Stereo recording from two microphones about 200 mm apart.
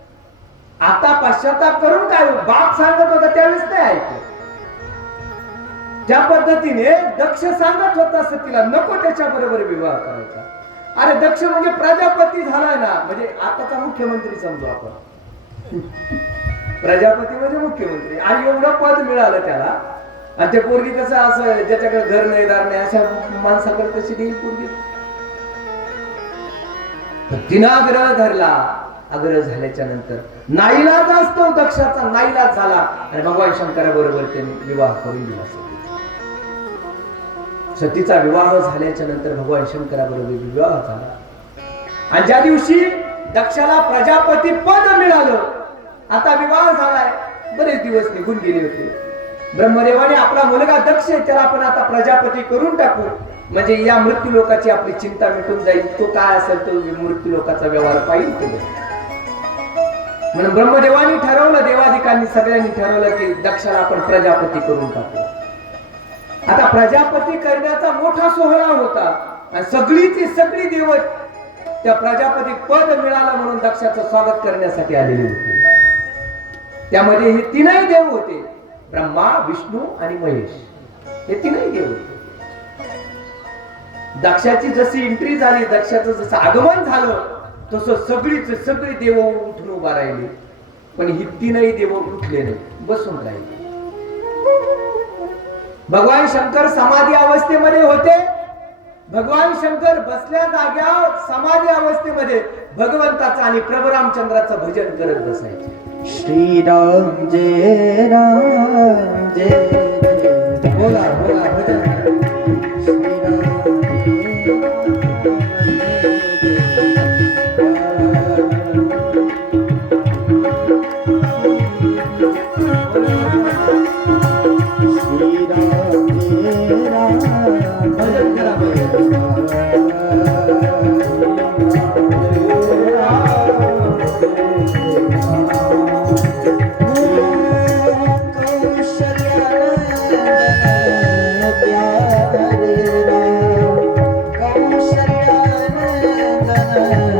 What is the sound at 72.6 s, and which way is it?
A man's voice, 45° right (ahead or behind).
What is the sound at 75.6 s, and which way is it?
Music, 45° right (ahead or behind).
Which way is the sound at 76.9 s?
45° right (ahead or behind).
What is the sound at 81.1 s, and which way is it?
Speech, 45° right (ahead or behind).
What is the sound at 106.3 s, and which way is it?
Music, 45° right (ahead or behind).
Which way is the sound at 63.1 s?
45° right (ahead or behind).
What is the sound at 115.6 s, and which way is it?
Music, 50° right (ahead or behind).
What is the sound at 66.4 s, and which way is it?
A man's voice, 45° right (ahead or behind).